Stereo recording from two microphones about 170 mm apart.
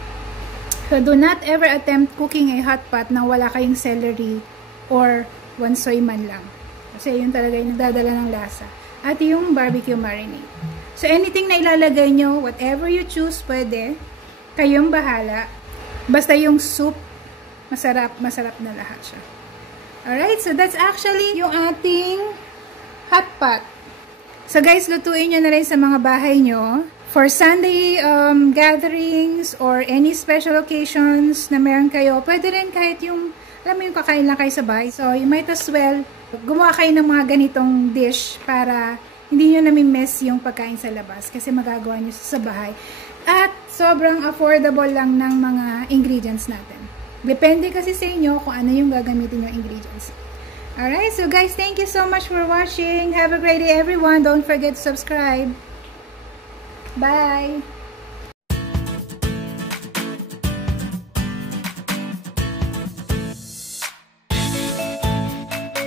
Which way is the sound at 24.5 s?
90° right.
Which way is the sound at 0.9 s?
85° right.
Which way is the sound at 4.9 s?
80° right.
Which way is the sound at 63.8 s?
Centre (ahead or behind).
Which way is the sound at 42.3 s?
90° right.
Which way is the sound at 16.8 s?
75° right (ahead or behind).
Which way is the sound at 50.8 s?
80° right.